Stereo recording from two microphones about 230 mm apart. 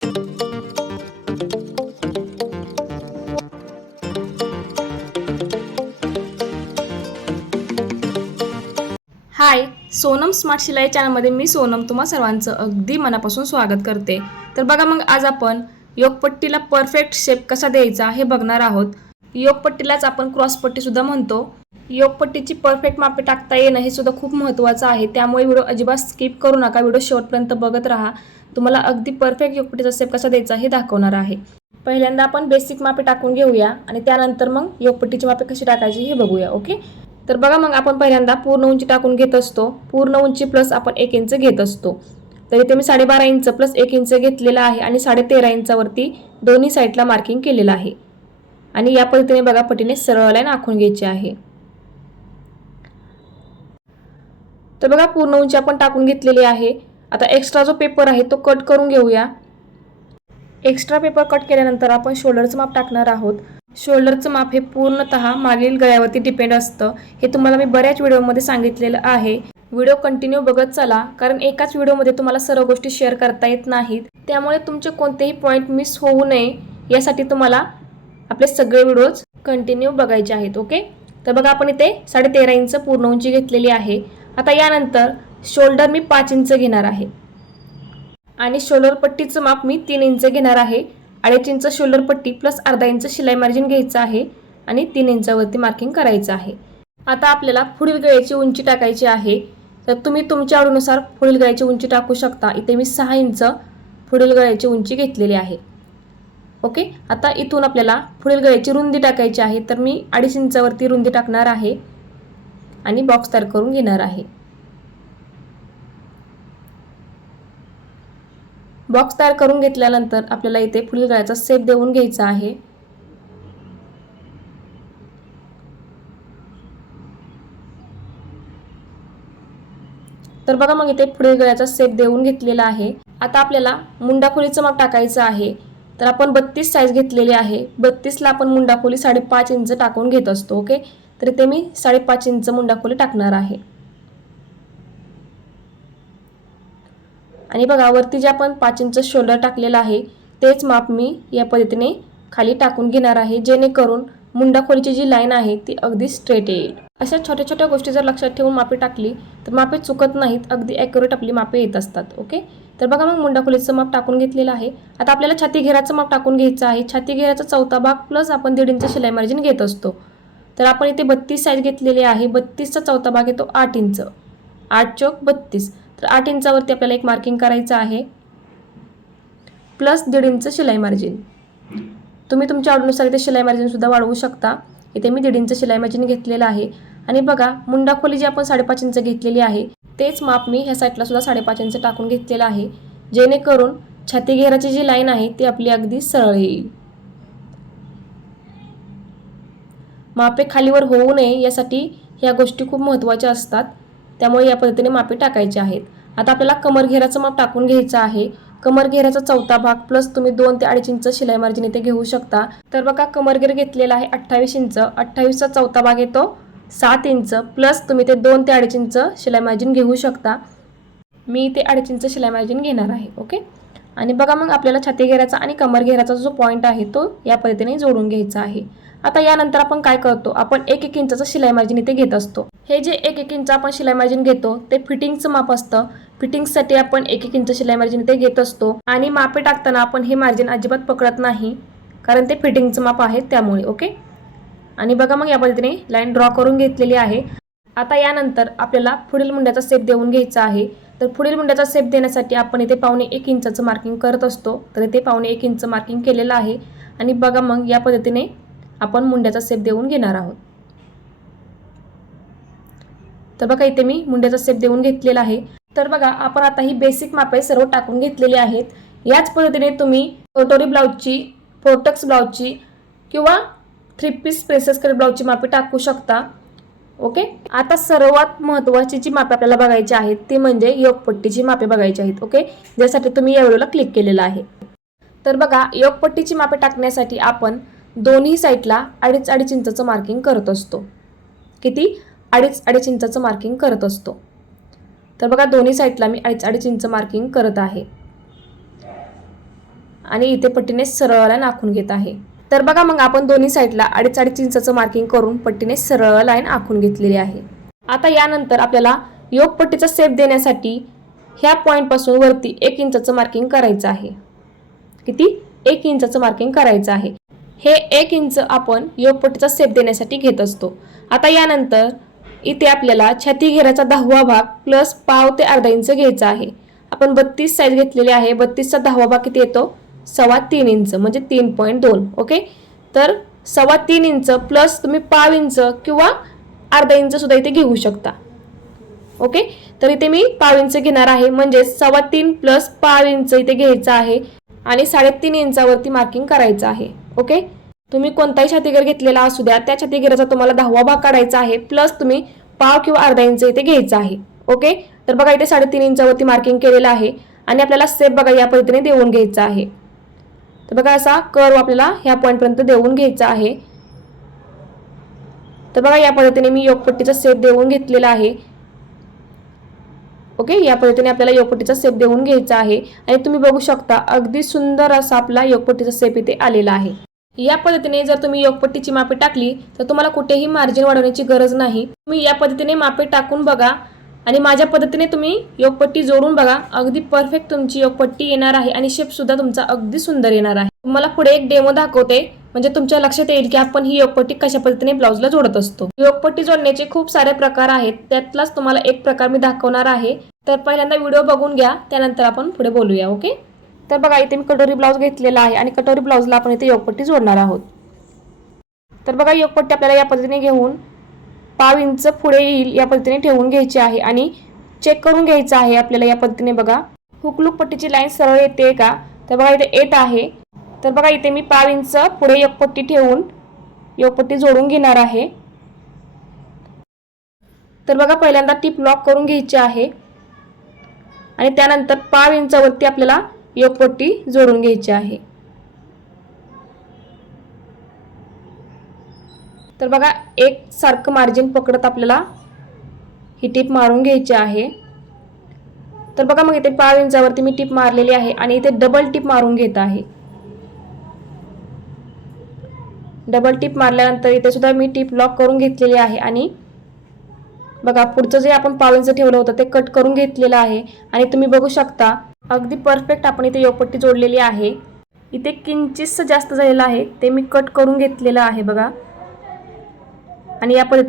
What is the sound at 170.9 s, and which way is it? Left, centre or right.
A woman's voice, right.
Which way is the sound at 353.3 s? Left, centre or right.
Centre.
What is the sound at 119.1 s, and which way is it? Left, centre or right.
A woman's voice, centre.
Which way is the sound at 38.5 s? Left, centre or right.
Right.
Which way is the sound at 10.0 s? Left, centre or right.
Centre.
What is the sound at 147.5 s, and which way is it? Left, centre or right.
A woman's voice, centre.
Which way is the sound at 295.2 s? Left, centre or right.
Centre.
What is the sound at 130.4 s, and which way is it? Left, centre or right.
A woman's voice, centre.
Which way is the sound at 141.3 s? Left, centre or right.
Centre.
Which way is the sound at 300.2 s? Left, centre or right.
Centre.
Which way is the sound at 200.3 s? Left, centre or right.
Right.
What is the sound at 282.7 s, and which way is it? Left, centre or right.
A woman's voice, right.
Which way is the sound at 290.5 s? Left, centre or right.
Centre.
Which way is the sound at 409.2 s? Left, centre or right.
Right.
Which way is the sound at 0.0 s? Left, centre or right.
Centre.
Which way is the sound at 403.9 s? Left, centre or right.
Right.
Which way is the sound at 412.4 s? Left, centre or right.
Right.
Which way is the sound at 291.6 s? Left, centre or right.
Centre.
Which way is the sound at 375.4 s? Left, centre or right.
Centre.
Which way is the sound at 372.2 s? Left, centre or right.
Right.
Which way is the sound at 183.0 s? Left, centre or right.
Centre.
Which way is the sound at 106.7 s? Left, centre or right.
Centre.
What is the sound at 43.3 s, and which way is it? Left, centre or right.
A woman's voice, right.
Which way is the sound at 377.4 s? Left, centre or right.
Right.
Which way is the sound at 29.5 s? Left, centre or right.
Centre.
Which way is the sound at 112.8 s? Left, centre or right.
Centre.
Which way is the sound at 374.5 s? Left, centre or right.
Right.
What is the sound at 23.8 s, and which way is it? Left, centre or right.
A woman's voice, centre.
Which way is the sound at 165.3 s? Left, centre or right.
Right.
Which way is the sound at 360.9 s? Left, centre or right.
Centre.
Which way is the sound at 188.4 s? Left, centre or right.
Centre.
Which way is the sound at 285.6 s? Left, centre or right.
Centre.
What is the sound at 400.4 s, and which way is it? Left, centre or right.
A woman's voice, right.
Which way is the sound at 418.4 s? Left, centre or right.
Right.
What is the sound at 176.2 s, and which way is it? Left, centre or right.
A woman's voice, right.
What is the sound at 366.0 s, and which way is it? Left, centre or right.
A woman's voice, right.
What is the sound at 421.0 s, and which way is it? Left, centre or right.
A woman's voice, right.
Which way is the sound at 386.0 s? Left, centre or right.
Centre.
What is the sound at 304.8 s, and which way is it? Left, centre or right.
A woman's voice, centre.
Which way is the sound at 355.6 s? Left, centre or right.
Right.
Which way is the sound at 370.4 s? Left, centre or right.
Right.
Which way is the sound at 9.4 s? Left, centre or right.
Centre.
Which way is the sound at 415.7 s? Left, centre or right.
Right.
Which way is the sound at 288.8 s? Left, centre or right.
Centre.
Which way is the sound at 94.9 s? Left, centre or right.
Right.